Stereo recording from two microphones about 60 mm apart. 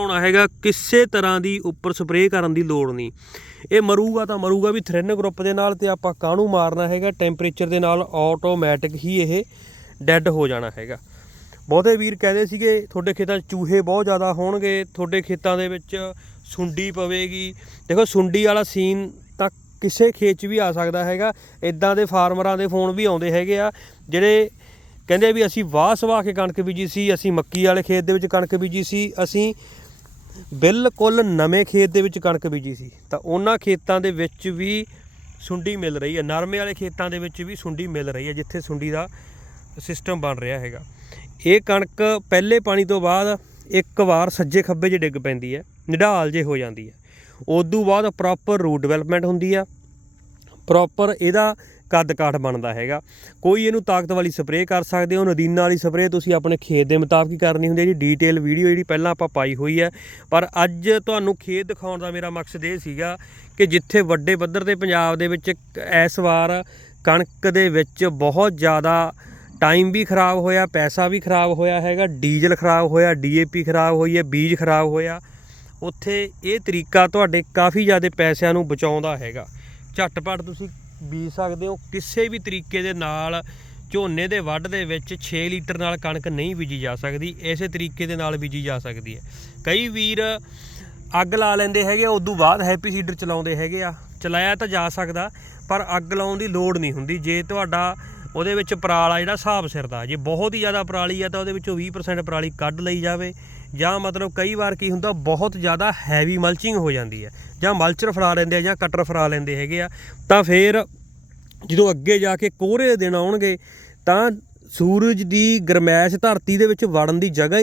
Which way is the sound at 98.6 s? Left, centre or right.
Right.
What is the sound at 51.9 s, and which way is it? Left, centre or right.
A man's voice, right.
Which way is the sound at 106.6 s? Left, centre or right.
Right.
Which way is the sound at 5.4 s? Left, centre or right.
Right.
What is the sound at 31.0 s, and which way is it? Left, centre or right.
Speech, right.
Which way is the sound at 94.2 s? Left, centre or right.
Right.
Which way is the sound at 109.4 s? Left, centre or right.
Right.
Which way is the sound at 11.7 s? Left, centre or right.
Right.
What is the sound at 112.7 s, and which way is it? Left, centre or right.
Speech, right.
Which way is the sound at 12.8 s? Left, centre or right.
Right.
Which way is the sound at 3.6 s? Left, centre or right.
Right.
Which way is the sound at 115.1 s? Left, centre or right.
Right.